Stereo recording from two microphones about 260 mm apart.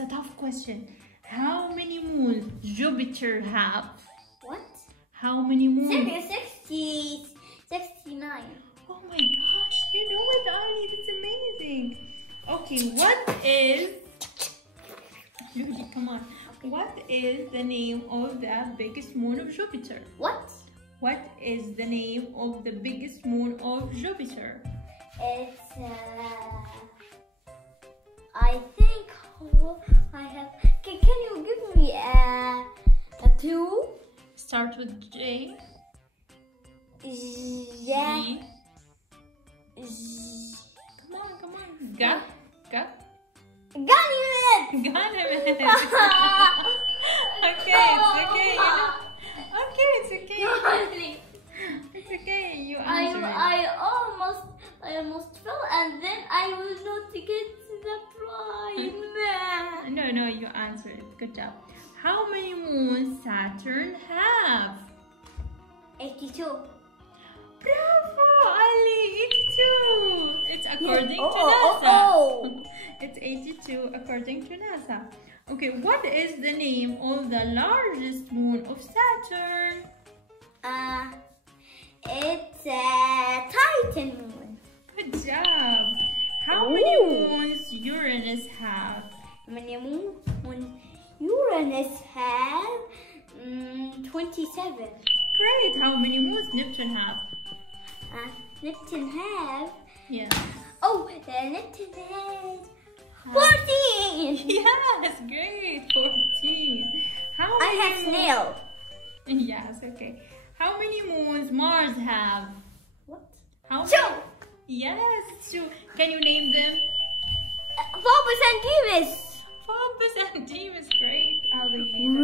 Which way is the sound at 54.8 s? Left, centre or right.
Centre.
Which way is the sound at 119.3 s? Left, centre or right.
Right.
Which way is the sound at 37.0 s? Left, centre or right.
Centre.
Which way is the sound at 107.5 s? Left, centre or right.
Centre.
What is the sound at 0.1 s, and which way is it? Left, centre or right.
A woman's voice, right.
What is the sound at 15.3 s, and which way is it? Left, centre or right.
A woman's voice, right.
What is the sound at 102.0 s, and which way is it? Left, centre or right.
Child singing, centre.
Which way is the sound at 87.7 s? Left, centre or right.
Right.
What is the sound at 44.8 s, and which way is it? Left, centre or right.
Dishes, right.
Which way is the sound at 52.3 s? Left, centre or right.
Right.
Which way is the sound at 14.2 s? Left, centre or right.
Centre.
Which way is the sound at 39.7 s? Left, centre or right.
Centre.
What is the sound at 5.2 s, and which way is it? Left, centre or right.
A woman's voice, right.